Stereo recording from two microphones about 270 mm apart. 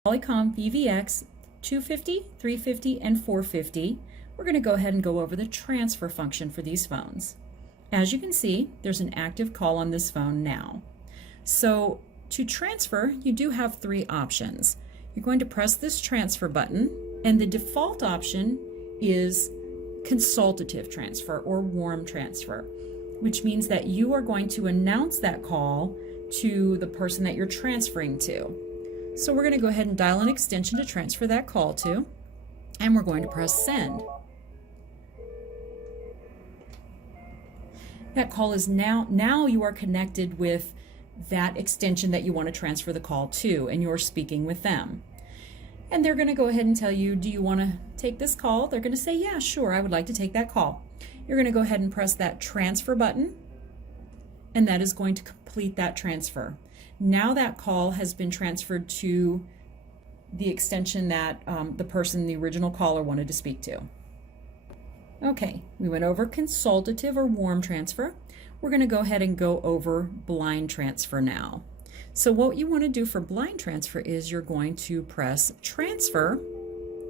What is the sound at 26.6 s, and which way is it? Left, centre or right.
Speech, right.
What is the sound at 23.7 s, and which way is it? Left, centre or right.
A woman's voice, right.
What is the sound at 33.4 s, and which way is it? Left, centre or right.
Speech, right.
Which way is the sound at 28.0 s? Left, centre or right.
Right.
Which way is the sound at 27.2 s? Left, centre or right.
Right.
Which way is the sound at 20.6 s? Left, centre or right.
Right.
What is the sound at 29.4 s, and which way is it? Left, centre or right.
Speech, right.